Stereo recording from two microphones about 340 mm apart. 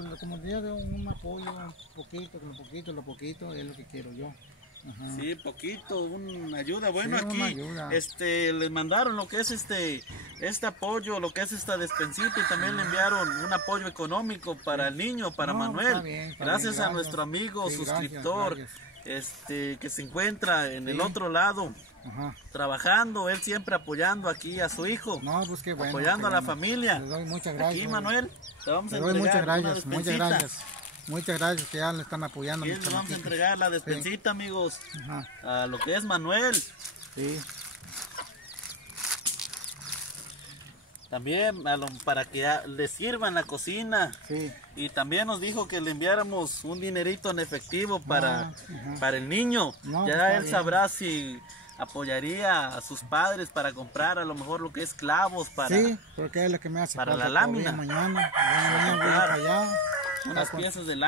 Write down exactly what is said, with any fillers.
Como día de un apoyo, poquito, con poquito, lo poquito es lo que quiero yo. Ajá. Sí, poquito, una ayuda. Bueno, sí, aquí ayuda. Este, les mandaron lo que es este este apoyo, lo que es esta despensita, y también le enviaron un apoyo económico para el niño, para no, Manuel. Está bien, está gracias bien, a nuestro amigo sí, suscriptor, gracias, gracias. este que se encuentra en sí. el otro lado. Ajá. Trabajando, él siempre apoyando aquí a su hijo, no, pues qué bueno, apoyando qué bueno. a la familia. Le doy muchas gracias. Aquí, Manuel, te vamos a entregar muchas gracias, una muchas gracias. Muchas gracias que ya le están apoyando. Y les vamos a entregar la despensita, sí. amigos, Ajá. a lo que es Manuel. Sí. También a lo, para que le sirva en la cocina. Sí. Y también nos dijo que le enviáramos un dinerito en efectivo para, ah, para el niño. No, ya él bien. sabrá si apoyaría a sus padres para comprar a lo mejor lo que es clavos para, sí, porque es lo que me hace para la lámina. Mañana, mañana voy allá. Unas piezas de lámina.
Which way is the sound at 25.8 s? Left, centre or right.
Centre.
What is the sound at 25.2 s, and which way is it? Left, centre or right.
Speech, right.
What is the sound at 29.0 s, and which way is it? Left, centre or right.
Speech, centre.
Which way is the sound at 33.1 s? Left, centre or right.
Left.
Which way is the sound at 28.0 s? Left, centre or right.
Centre.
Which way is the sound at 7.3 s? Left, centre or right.
Centre.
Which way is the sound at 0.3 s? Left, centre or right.
Left.